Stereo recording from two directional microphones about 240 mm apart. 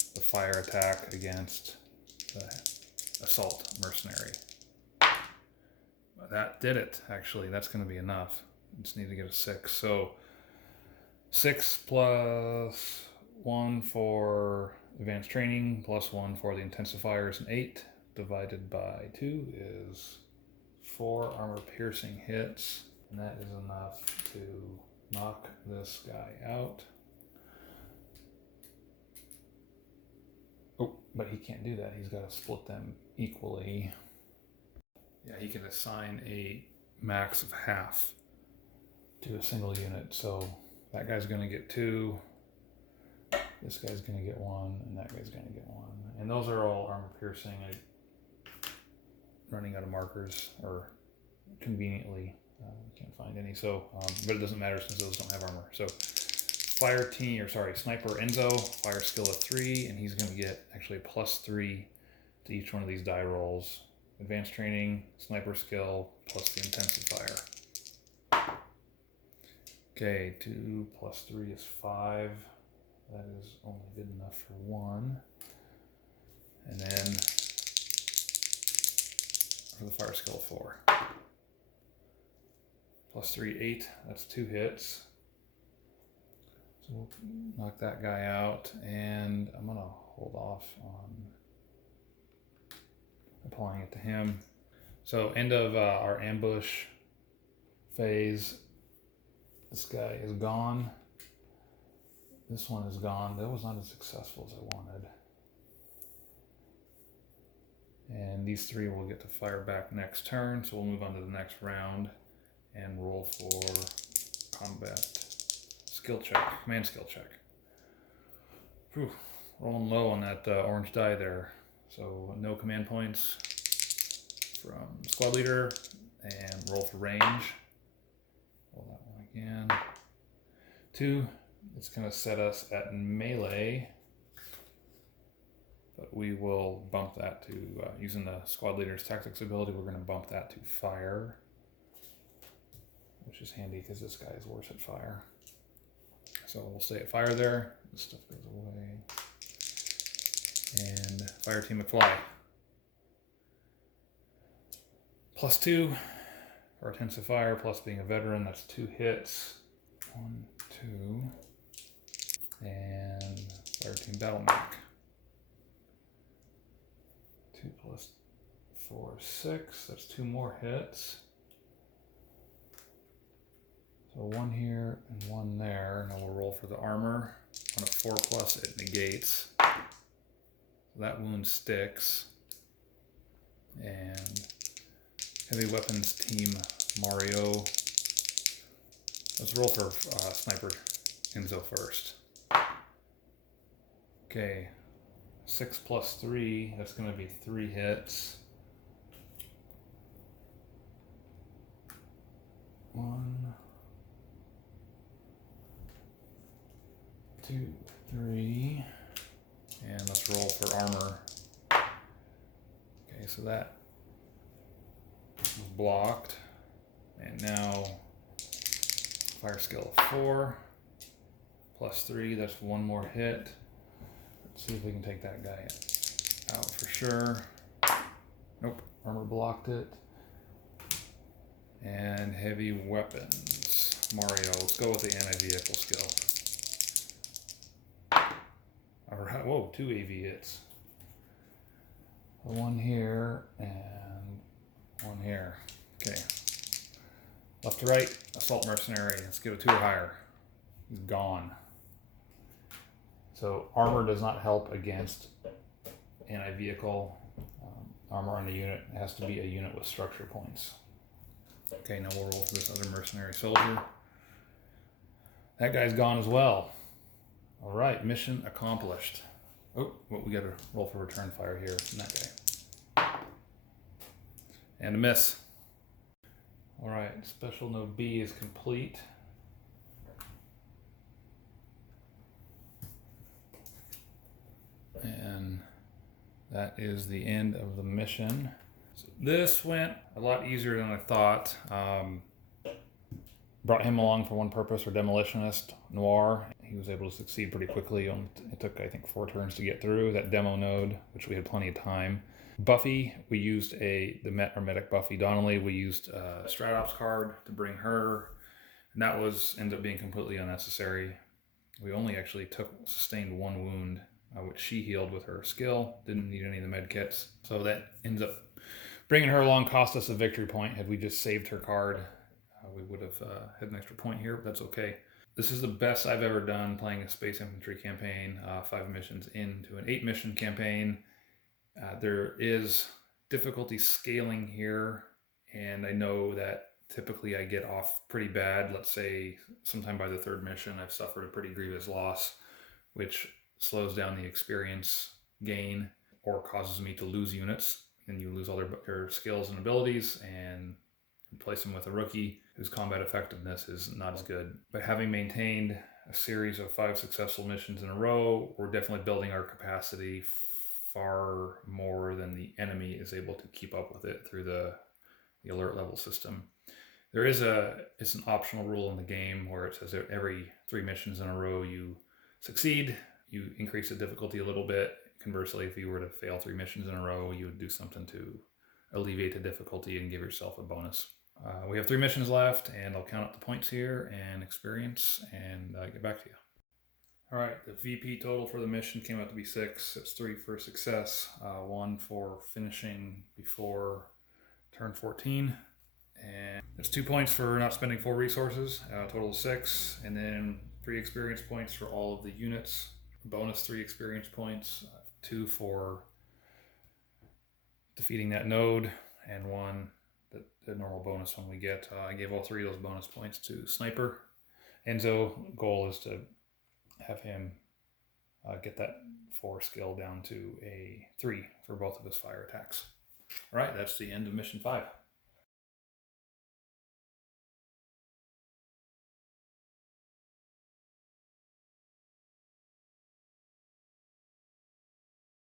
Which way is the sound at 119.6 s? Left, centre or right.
Left.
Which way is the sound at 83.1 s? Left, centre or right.
Left.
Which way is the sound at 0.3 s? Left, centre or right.
Left.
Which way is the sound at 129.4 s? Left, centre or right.
Left.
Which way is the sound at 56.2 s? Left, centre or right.
Left.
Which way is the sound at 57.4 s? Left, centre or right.
Left.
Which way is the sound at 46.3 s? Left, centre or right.
Left.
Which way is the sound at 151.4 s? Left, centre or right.
Left.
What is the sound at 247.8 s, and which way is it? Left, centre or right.
Speech, left.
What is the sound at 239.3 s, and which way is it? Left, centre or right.
Speech, left.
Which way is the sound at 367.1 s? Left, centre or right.
Left.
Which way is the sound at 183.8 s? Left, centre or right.
Left.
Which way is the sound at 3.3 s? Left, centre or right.
Left.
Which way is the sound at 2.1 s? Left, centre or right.
Left.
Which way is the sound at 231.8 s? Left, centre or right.
Left.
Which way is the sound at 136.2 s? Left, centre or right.
Left.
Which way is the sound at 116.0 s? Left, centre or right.
Left.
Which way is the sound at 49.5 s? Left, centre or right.
Left.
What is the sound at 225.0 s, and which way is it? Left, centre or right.
Speech, left.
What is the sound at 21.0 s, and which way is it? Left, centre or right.
Speech, left.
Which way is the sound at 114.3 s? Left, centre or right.
Left.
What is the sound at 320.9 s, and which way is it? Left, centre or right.
Speech, left.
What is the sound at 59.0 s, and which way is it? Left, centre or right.
Speech, left.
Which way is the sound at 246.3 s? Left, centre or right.
Left.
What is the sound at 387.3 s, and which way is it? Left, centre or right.
Speech, left.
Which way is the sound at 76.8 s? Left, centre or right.
Left.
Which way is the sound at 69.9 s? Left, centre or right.
Left.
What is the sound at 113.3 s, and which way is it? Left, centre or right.
Typing, left.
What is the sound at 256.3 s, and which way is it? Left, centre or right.
Speech, left.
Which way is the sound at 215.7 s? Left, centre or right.
Left.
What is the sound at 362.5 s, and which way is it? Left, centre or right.
Speech, left.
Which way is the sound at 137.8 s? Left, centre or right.
Left.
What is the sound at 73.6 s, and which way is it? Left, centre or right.
Speech, left.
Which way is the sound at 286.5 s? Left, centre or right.
Left.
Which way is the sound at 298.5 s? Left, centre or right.
Left.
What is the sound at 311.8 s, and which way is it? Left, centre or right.
Speech, left.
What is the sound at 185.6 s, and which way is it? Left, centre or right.
Speech, left.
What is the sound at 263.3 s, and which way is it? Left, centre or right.
Speech, left.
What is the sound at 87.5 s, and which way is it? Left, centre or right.
Speech, left.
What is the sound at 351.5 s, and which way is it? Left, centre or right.
Speech, left.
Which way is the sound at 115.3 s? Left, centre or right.
Left.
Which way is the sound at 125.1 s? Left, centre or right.
Left.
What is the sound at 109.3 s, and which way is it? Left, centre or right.
Speech, left.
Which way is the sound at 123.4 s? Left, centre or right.
Left.